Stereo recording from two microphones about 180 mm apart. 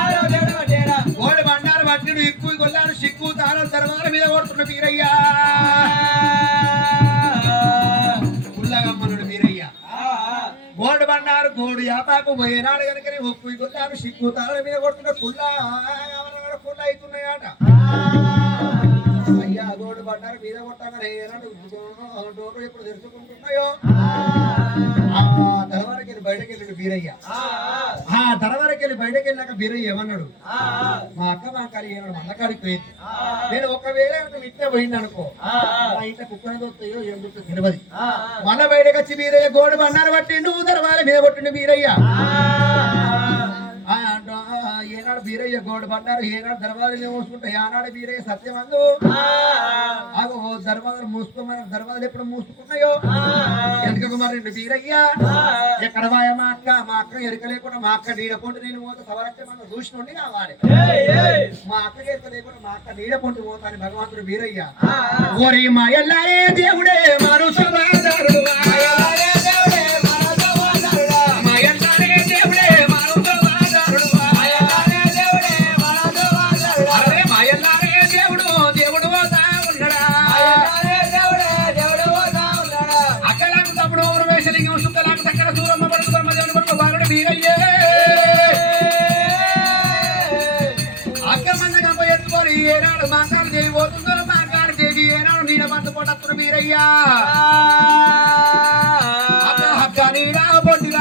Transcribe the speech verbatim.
కోడి బండారు పట్టిడు ఎక్కువ కొల్లారు సిక్కు తాళం తర్వాల మీద కొడుతున్న వీరయ్య పుల్లగమ్మనుడు వీరయ్య కోడి బండారు కోడి యాపాకు పోయినాడు కనుకనే ఎక్కువ కొల్లారు సిక్కు తాళం మీద కొడుతున్న కుల్ల కుల్ల అవుతున్నాయట అయ్యా కోడి బండారు మీద కొట్టగానే డోర్లు ఎప్పుడు తెరుచుకుంటున్నాయో ఆ తర్వాతకెళ్ళి బయటకు వెళ్ళాడు వీరయ్య ఆ తర్వాతకెళ్ళి బయటకు వెళ్ళాక వీరయ్య ఏమన్నాడు మా అక్క మా కాడి ఏమన్నా మల్లకాడికి పోయింది నేను ఒకవేళ ఇట్టే పోయింది అనుకో మా ఇంట్లో కుక్కన దొస్తాయో ఏం దొరుకుతుందో తెలియదు మళ్ళీ బయటకు వచ్చి వీరయ్య గోడు బండారు పట్టిండు తర్వాల మీద కొట్టిండు వీరయ్య ఏనాడు వీరయ్య గోడు బండారు ఏనాడు దర్వాజలు మూసుకుంటా ఆనాడు వీరయ్య సత్యమందు అగో దర్వాజలు మూసుకోమని దర్వాజలు ఎప్పుడు మూసుకున్నాయో ఎందుకు మరి వీరయ్య ఎక్కడ వాయ మా అక్క మా అక్క ఎరుక లేకుండా మా అక్క నీడ పొంటి నేను పోతే సవరచ్చమన్న చూసి నుండి కావాలి మా అక్కకి ఎరుక లేకుండా మా అక్క నీడ పొంటి పోతాను భగవంతుడు వీరయ్య ఓరి మా ఎల్లారే దేవుడే మరు సమాధానుడు ఏనాడు మాకాడు దేవి పోతుందో మాకాడు దేవి ఏనాడు నీడ మందు పొట్టత్తుడు వీరయ్యా అక్క నీడా పొట్టిరా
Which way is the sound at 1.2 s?
50° left (ahead or behind).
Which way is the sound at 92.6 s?
25° left (ahead or behind).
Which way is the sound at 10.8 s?
50° left (ahead or behind).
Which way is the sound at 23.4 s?
45° left (ahead or behind).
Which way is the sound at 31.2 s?
50° left (ahead or behind).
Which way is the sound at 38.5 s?
50° left (ahead or behind).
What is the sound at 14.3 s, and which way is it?
Speech, 50° left (ahead or behind).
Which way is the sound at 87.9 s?
25° left (ahead or behind).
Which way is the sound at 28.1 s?
45° left (ahead or behind).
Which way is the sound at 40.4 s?
50° left (ahead or behind).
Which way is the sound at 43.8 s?
50° left (ahead or behind).